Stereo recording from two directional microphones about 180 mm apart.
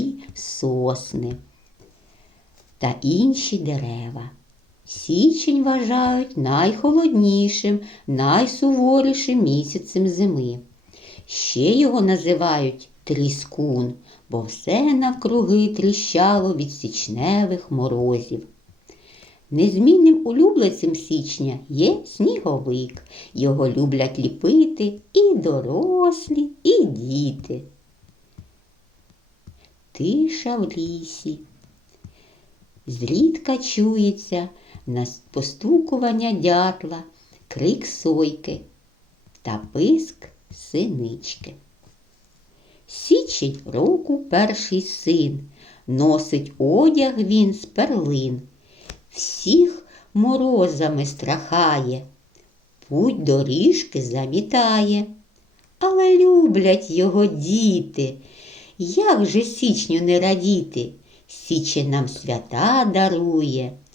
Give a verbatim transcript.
сосни та інші дерева. Січень вважають найхолоднішим, найсуворішим місяцем зими. Ще його називають тріскун, бо все навкруги тріщало від січневих морозів. Незмінним улюбленцем січня є сніговик. Його люблять ліпити і дорослі, і діти. Тиша в лісі. Зрідка чується постукування дятла, крик сойки та писк синички. Січень року перший син, носить одяг він з перлин. Всіх морозами страхає, путь доріжки замітає. Але люблять його діти, як же січню не радіти? Січень нам свята дарує,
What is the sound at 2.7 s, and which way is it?
Speech, 30° left (ahead or behind).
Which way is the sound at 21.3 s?
30° left (ahead or behind).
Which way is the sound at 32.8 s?
30° left (ahead or behind).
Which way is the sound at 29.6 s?
30° left (ahead or behind).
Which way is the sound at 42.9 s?
30° left (ahead or behind).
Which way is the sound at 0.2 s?
30° left (ahead or behind).